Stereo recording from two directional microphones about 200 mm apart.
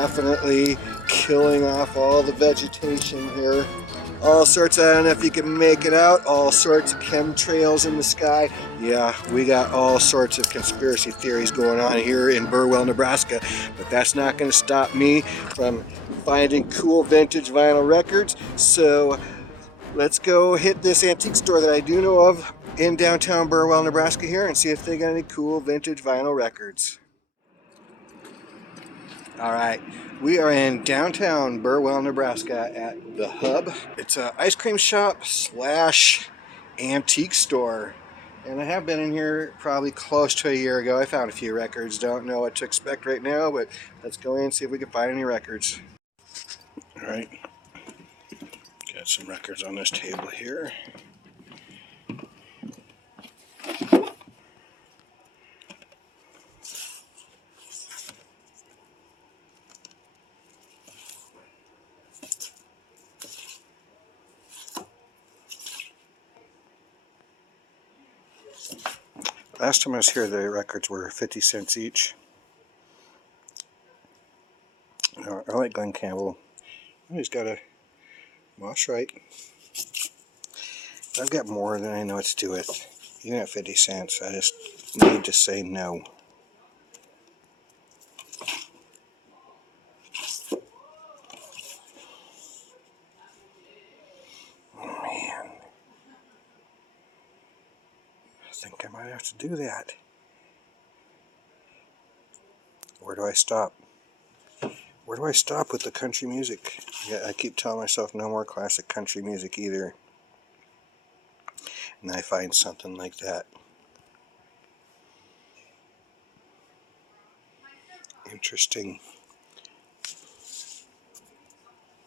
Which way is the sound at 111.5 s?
15° right (ahead or behind).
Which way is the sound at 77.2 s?
5° right (ahead or behind).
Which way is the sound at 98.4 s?
15° right (ahead or behind).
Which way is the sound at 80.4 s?
15° right (ahead or behind).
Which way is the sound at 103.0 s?
10° right (ahead or behind).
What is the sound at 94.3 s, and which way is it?
Whispering, 15° right (ahead or behind).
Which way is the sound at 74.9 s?
10° right (ahead or behind).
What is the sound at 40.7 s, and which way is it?
Speech, centre (ahead or behind).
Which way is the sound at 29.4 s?
5° left (ahead or behind).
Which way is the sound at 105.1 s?
15° right (ahead or behind).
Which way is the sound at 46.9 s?
10° right (ahead or behind).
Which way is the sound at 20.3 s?
10° left (ahead or behind).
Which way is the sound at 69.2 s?
10° right (ahead or behind).